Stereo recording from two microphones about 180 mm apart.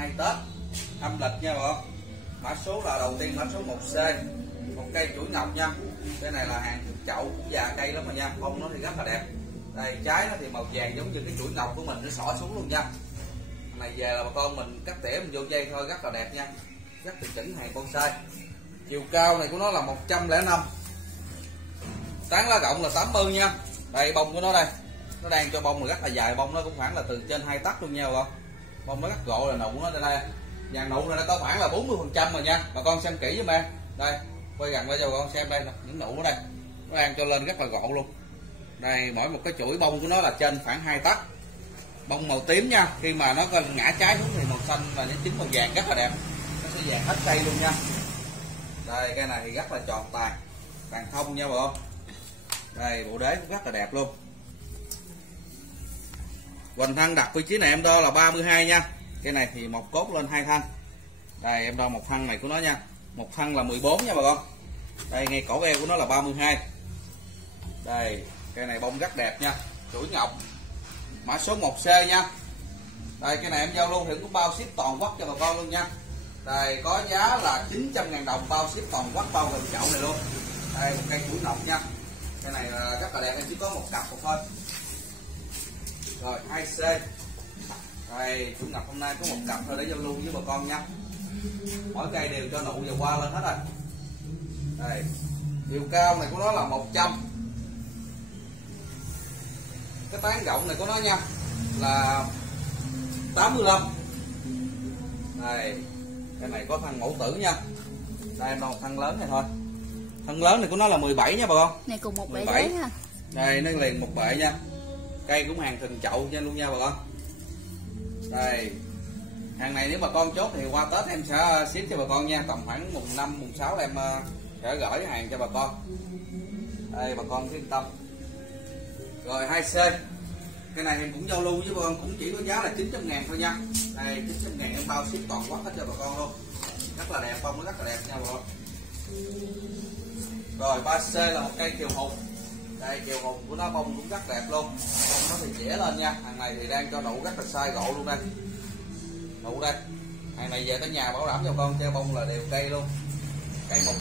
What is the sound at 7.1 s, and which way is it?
A man's voice, 15° left (ahead or behind).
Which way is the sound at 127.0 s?
15° left (ahead or behind).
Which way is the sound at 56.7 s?
50° left (ahead or behind).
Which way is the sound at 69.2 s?
45° left (ahead or behind).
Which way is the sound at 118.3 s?
55° left (ahead or behind).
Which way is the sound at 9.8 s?
20° left (ahead or behind).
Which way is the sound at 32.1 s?
35° left (ahead or behind).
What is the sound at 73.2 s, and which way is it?
A man's voice, 30° left (ahead or behind).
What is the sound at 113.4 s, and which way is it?
A man's voice, 50° left (ahead or behind).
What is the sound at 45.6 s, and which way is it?
Speech, 35° left (ahead or behind).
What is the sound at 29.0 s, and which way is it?
A man's voice, 35° left (ahead or behind).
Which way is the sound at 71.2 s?
45° left (ahead or behind).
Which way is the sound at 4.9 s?
15° left (ahead or behind).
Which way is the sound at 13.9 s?
20° left (ahead or behind).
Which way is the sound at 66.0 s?
40° left (ahead or behind).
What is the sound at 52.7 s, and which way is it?
Speech, 40° left (ahead or behind).